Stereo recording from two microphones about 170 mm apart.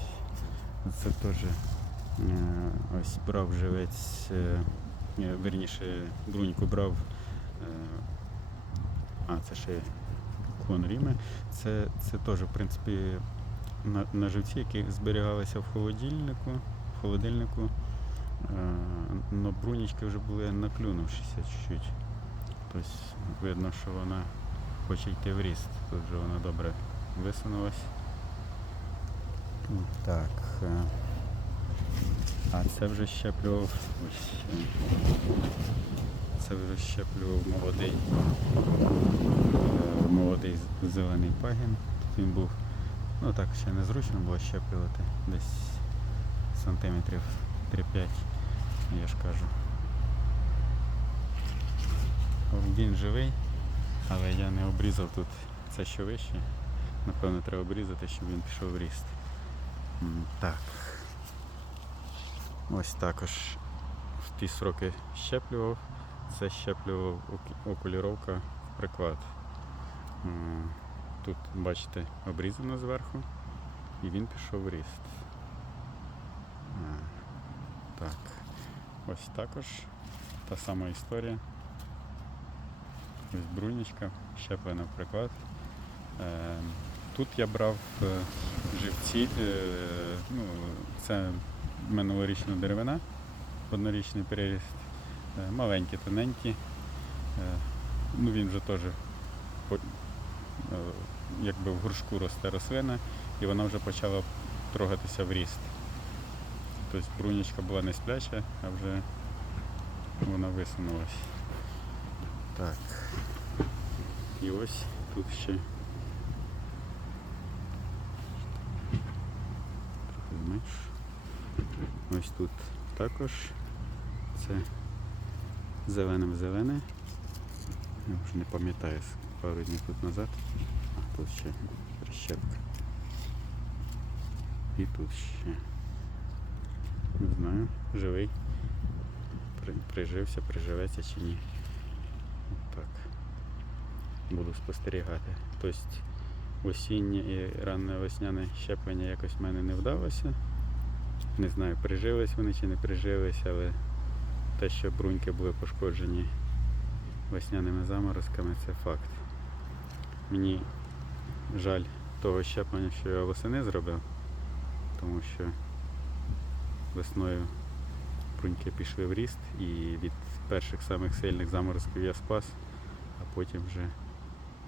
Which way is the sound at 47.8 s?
Centre (ahead or behind).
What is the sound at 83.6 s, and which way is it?
Speech, 10° left (ahead or behind).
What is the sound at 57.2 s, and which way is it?
Speech, 5° left (ahead or behind).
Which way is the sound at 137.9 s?
Centre (ahead or behind).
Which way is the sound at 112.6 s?
10° left (ahead or behind).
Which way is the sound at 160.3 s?
5° left (ahead or behind).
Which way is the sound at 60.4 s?
5° left (ahead or behind).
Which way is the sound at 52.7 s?
Centre (ahead or behind).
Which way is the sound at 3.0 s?
5° left (ahead or behind).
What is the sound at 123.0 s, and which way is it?
Speech, 5° right (ahead or behind).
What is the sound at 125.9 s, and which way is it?
Speech, centre (ahead or behind).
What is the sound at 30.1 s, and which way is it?
Speech, 20° left (ahead or behind).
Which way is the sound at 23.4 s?
Centre (ahead or behind).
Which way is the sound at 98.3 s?
10° left (ahead or behind).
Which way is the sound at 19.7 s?
5° left (ahead or behind).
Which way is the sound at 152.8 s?
5° left (ahead or behind).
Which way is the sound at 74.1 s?
10° right (ahead or behind).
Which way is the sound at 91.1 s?
10° left (ahead or behind).